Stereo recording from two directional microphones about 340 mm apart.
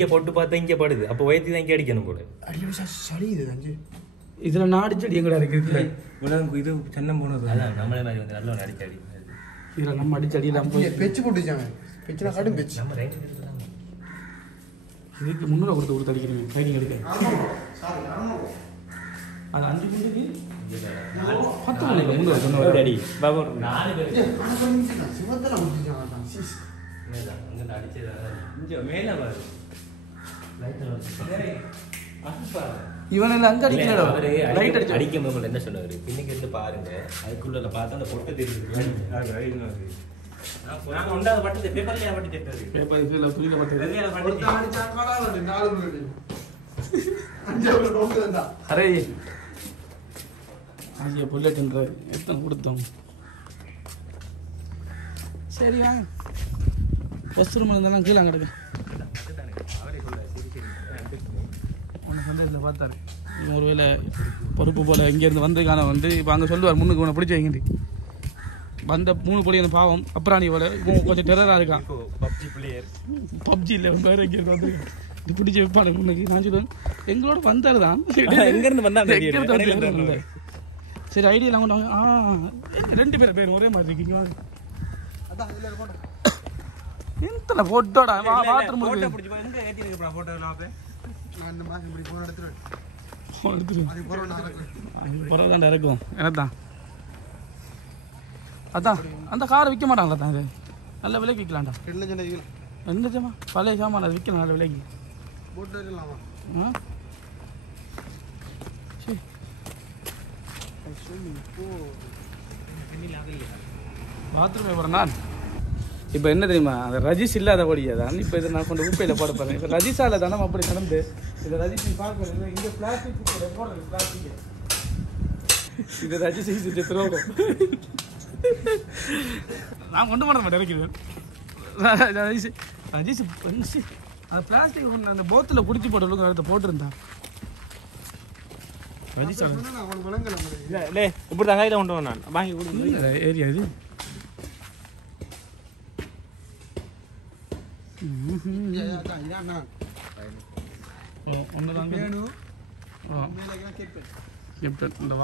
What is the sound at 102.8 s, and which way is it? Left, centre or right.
Speech, centre.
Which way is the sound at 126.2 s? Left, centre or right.
Centre.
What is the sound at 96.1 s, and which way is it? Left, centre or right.
Speech, centre.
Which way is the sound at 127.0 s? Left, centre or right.
Centre.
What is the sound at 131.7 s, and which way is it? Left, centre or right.
Speech, centre.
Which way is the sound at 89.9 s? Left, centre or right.
Centre.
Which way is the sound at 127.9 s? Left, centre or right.
Centre.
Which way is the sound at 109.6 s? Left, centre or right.
Centre.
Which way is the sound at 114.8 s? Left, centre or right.
Centre.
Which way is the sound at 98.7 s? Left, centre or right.
Centre.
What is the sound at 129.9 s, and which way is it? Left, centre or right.
Speech, centre.